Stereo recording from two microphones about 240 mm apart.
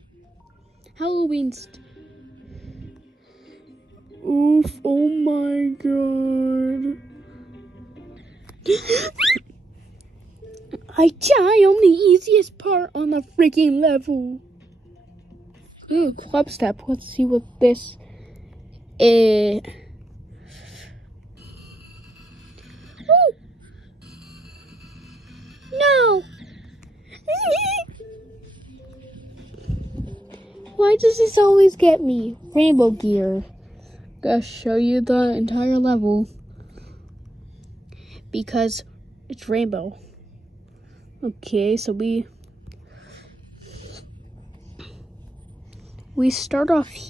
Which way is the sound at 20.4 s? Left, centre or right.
Right.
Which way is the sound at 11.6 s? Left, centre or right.
Centre.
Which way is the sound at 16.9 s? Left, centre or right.
Right.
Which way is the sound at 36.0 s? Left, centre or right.
Right.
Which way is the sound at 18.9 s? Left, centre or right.
Centre.